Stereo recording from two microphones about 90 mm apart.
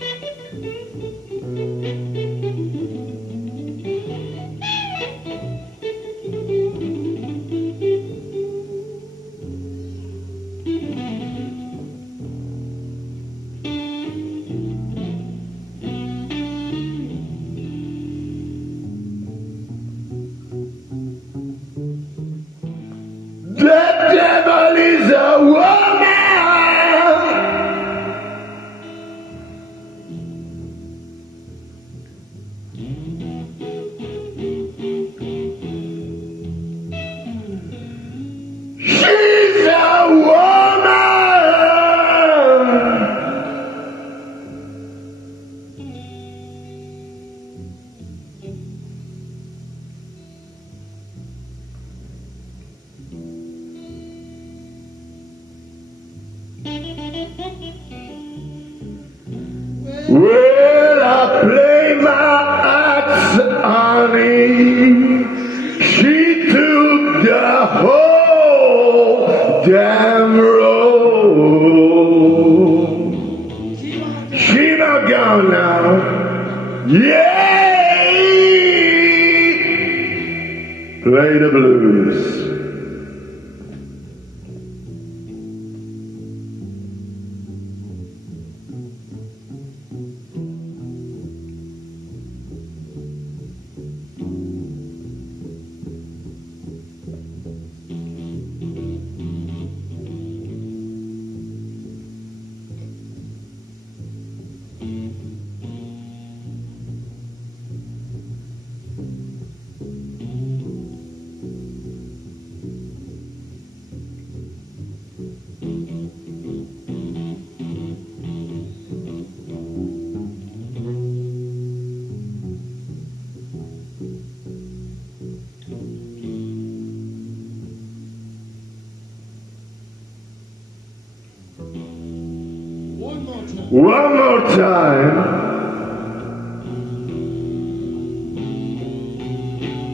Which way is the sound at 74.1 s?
35° right (ahead or behind).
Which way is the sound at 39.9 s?
30° right (ahead or behind).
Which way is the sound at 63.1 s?
30° right (ahead or behind).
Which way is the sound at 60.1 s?
25° right (ahead or behind).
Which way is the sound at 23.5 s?
30° right (ahead or behind).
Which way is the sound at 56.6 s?
10° left (ahead or behind).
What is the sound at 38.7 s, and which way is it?
Music, 30° right (ahead or behind).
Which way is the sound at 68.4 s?
30° right (ahead or behind).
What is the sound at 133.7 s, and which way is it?
A man's voice, 30° right (ahead or behind).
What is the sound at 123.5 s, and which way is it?
Music, 40° right (ahead or behind).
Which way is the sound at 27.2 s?
35° right (ahead or behind).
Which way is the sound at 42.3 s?
30° right (ahead or behind).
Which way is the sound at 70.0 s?
30° right (ahead or behind).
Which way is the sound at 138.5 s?
20° left (ahead or behind).